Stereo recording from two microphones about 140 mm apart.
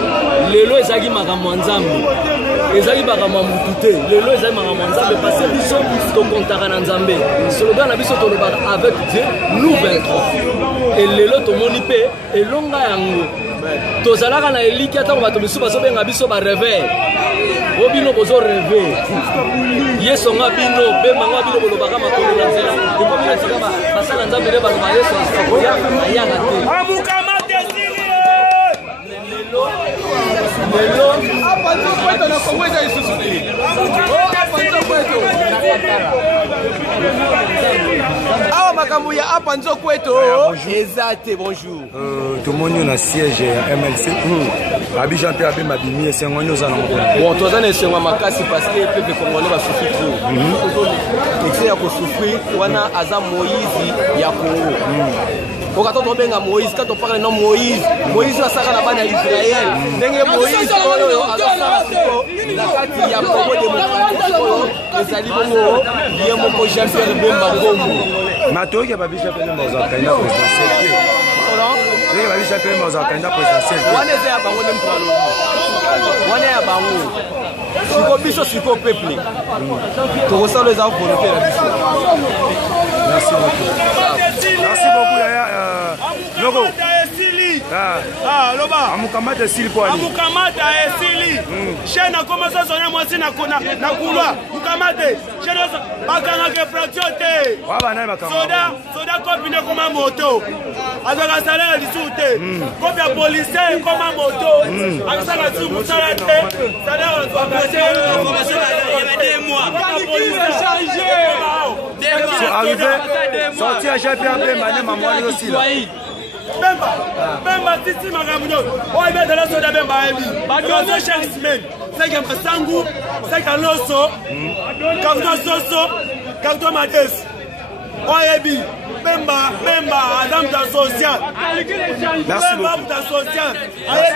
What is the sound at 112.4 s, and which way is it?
A man's voice, 5° right (ahead or behind).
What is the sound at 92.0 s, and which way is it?
A man's voice, 10° right (ahead or behind).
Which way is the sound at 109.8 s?
25° left (ahead or behind).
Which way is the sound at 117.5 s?
5° right (ahead or behind).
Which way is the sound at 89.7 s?
10° right (ahead or behind).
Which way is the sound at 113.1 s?
10° left (ahead or behind).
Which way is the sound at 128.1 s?
20° right (ahead or behind).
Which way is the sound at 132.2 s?
20° right (ahead or behind).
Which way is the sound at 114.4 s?
30° left (ahead or behind).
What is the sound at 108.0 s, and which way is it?
A man's voice, 65° right (ahead or behind).